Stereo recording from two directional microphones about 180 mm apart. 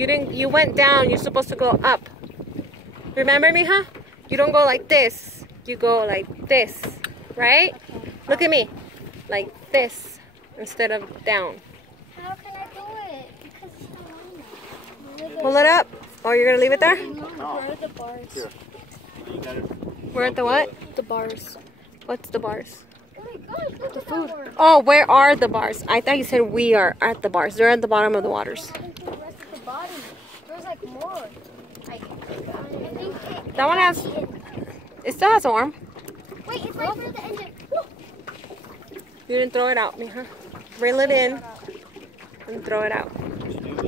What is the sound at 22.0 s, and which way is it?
Speech, 5° left (ahead or behind).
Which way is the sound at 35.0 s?
5° right (ahead or behind).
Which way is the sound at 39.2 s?
25° right (ahead or behind).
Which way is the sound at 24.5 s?
Centre (ahead or behind).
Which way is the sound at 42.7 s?
10° right (ahead or behind).